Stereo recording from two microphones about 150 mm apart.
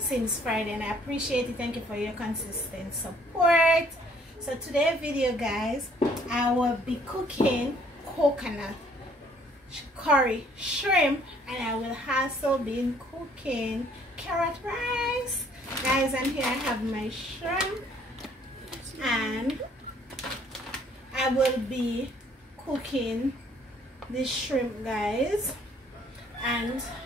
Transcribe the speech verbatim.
since Friday, and I appreciate it. Thank you for your consistent support. So today's video, guys, I will be cooking coconut curry shrimp, and I will also be cooking carrot rice, guys. And here I have my shrimp, and I will be cooking this shrimp, guys, and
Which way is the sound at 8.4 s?
5° right (ahead or behind).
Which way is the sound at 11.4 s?
5° right (ahead or behind).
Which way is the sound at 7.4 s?
45° left (ahead or behind).